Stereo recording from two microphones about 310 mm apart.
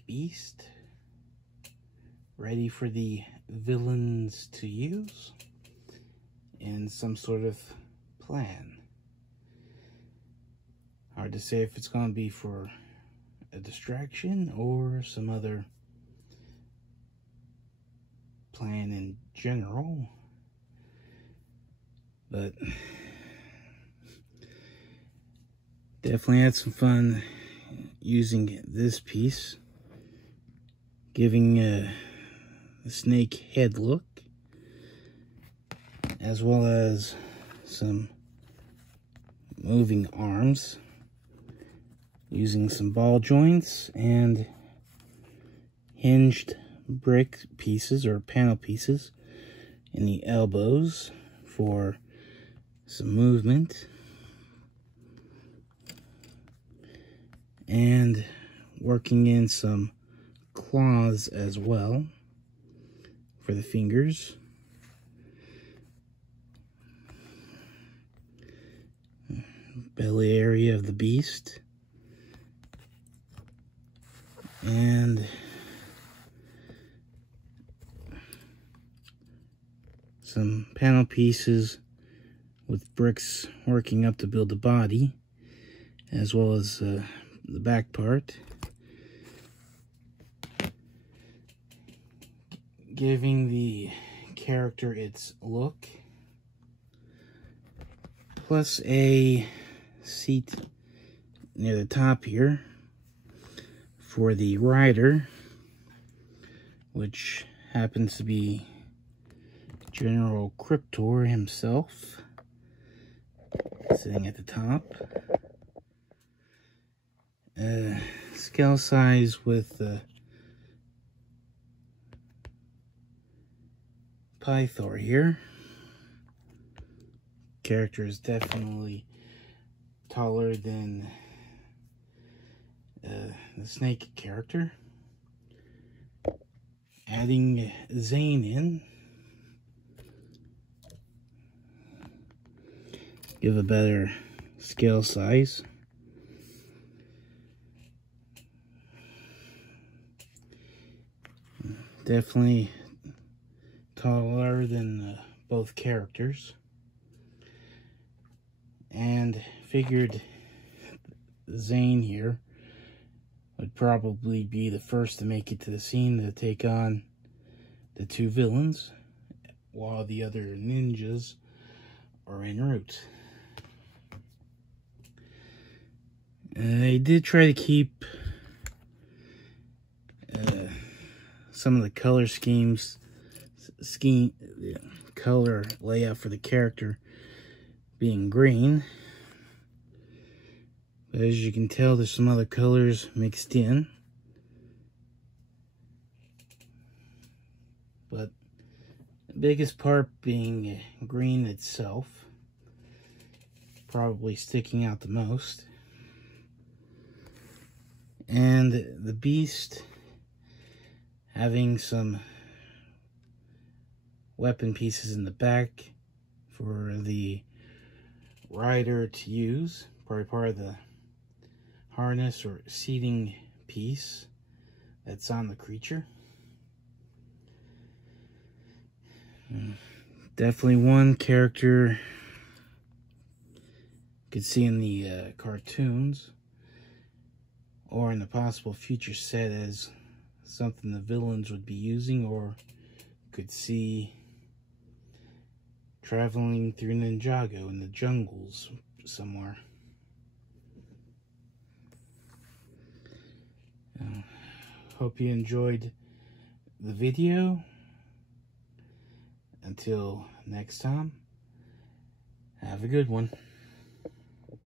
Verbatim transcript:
Beast. Ready for the villains to use in some sort of plan. Hard to say if it's going to be for a distraction or some other plan in general, but definitely had some fun using this piece, giving uh, the snake head look, as well as some moving arms, using some ball joints and hinged brick pieces or panel pieces in the elbows for some movement, and working in some claws as well for the fingers. Belly area of the beast. And some panel pieces with bricks working up to build the body, as well as uh, the back part, giving the character its look, plus a seat near the top here for the rider, which happens to be General Cryptor himself, sitting at the top. Uh, scale size with uh, Pythor here. Character is definitely taller than uh, the snake character. Adding Zane in, give a better scale size. Definitely taller than uh, both characters. And figured Zane here would probably be the first to make it to the scene to take on the two villains, while the other ninjas are en route. And they did try to keep uh, some of the color schemes, scheme, yeah, color layout for the character being green. But as you can tell, there's some other colors mixed in. But the biggest part being green itself, probably sticking out the most. And the beast having some weapon pieces in the back for the rider to use, probably part of the harness or seating piece that's on the creature. Definitely one character you could see in the uh, cartoons or in the possible future set as something the villains would be using, or could see traveling through Ninjago in the jungles somewhere. Uh, hope you enjoyed the video. Until next time, have a good one.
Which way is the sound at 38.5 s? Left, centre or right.
Centre.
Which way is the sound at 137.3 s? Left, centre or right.
Right.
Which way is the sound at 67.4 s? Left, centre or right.
Centre.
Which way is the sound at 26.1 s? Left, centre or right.
Right.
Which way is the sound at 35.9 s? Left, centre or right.
Left.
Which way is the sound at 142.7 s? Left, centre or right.
Centre.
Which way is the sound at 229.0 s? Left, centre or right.
Centre.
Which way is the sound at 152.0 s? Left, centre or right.
Right.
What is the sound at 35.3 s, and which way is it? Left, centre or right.
Writing, left.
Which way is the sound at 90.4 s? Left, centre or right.
Left.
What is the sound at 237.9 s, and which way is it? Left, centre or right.
Speech, right.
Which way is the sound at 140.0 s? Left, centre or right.
Centre.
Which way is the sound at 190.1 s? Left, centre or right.
Right.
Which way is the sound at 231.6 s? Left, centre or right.
Centre.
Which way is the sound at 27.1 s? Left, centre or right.
Centre.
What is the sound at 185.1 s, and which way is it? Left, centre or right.
Speech, right.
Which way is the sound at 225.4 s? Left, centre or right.
Right.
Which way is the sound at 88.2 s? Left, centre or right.
Centre.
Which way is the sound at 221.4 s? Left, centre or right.
Right.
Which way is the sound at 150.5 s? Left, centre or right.
Right.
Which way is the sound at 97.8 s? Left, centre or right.
Left.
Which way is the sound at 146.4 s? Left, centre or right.
Right.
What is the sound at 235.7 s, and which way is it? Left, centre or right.
Speech, right.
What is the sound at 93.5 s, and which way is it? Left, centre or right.
Speech, right.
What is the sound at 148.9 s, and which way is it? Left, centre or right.
Vehicle, right.